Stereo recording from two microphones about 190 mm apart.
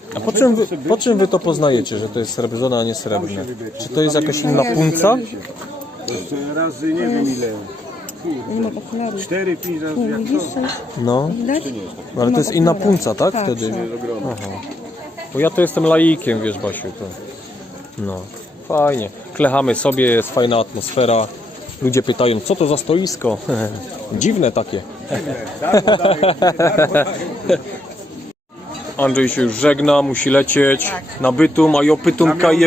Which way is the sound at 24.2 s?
40° left (ahead or behind).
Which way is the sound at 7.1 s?
35° left (ahead or behind).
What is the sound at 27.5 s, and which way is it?
Speech, centre (ahead or behind).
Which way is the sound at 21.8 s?
15° left (ahead or behind).